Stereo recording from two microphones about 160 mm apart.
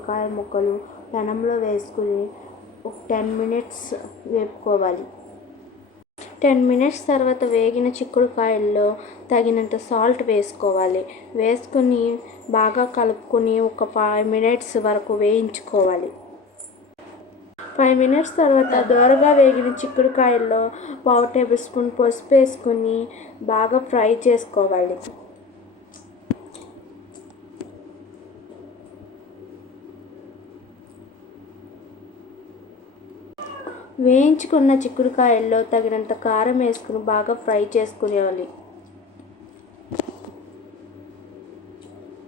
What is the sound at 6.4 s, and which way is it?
A woman's voice, 50° left (ahead or behind).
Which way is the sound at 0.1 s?
55° left (ahead or behind).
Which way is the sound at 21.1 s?
45° left (ahead or behind).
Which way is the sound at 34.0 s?
50° left (ahead or behind).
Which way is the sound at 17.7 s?
50° left (ahead or behind).